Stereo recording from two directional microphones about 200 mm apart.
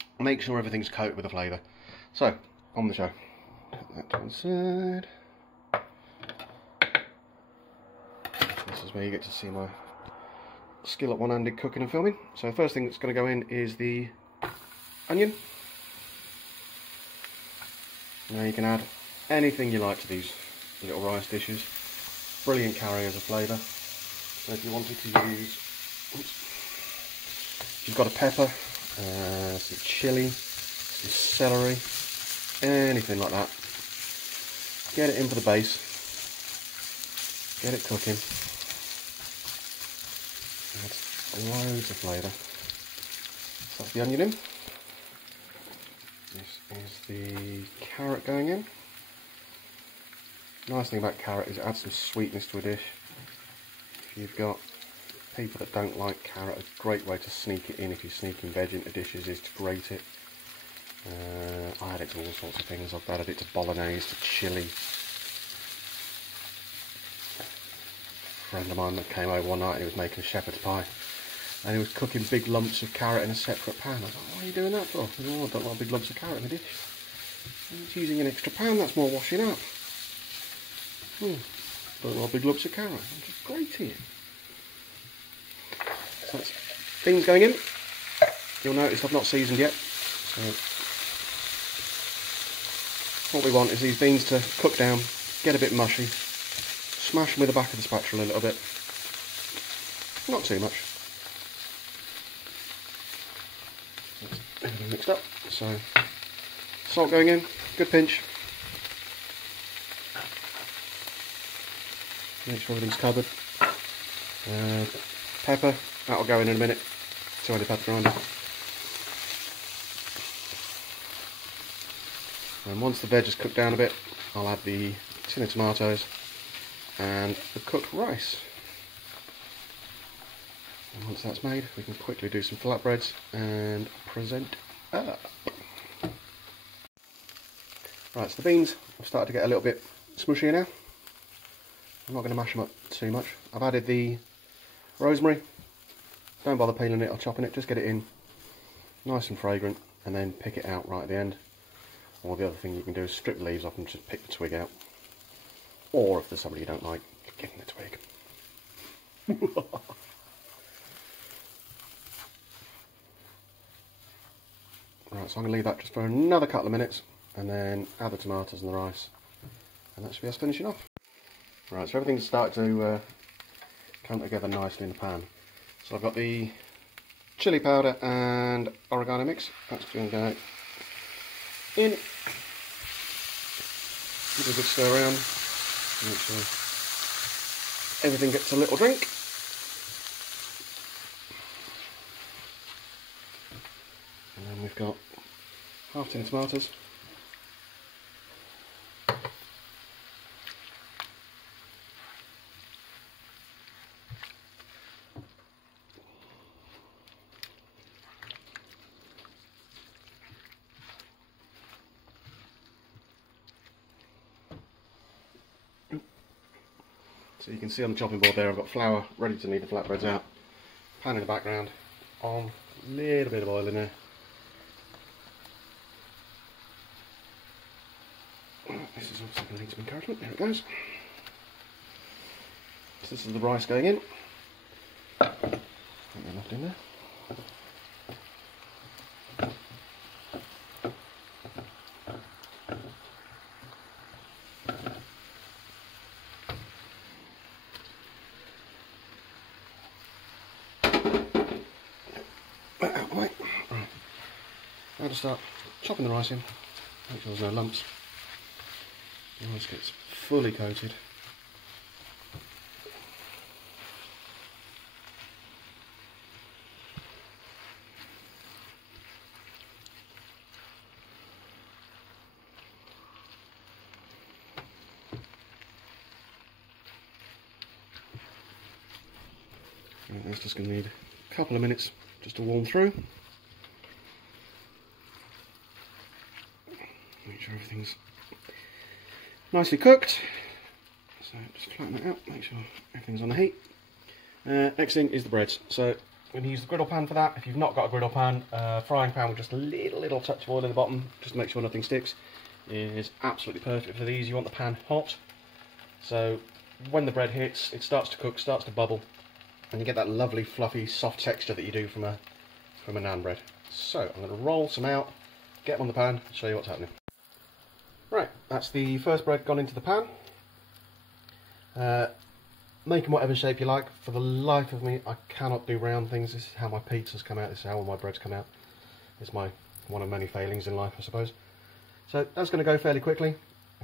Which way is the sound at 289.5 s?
50° right (ahead or behind).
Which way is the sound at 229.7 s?
10° right (ahead or behind).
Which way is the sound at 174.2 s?
15° left (ahead or behind).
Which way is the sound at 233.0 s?
15° right (ahead or behind).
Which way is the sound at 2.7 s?
15° right (ahead or behind).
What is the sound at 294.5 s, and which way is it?
Speech, 40° right (ahead or behind).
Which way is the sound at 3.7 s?
5° left (ahead or behind).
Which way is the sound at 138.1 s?
5° right (ahead or behind).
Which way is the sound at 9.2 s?
15° right (ahead or behind).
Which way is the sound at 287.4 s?
50° right (ahead or behind).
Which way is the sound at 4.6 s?
Centre (ahead or behind).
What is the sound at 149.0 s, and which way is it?
Speech, 10° right (ahead or behind).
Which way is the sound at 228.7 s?
10° right (ahead or behind).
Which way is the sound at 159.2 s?
10° right (ahead or behind).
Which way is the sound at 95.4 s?
10° right (ahead or behind).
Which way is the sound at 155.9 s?
15° right (ahead or behind).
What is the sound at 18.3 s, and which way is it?
Speech, 5° left (ahead or behind).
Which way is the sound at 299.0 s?
10° right (ahead or behind).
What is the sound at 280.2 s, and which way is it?
Speech, 45° right (ahead or behind).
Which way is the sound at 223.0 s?
5° right (ahead or behind).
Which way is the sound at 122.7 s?
15° right (ahead or behind).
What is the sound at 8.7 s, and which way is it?
Cutlery, 20° right (ahead or behind).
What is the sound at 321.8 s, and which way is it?
Speech, 5° right (ahead or behind).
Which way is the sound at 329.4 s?
5° right (ahead or behind).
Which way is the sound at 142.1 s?
5° right (ahead or behind).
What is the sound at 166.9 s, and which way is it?
Speech, 10° right (ahead or behind).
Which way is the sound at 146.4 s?
10° right (ahead or behind).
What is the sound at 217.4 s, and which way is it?
Speech, 15° right (ahead or behind).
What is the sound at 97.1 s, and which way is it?
Speech, 15° right (ahead or behind).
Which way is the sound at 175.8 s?
Centre (ahead or behind).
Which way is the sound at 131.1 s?
20° right (ahead or behind).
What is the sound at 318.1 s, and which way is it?
Speech, centre (ahead or behind).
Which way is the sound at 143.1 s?
5° right (ahead or behind).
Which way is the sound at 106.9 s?
15° right (ahead or behind).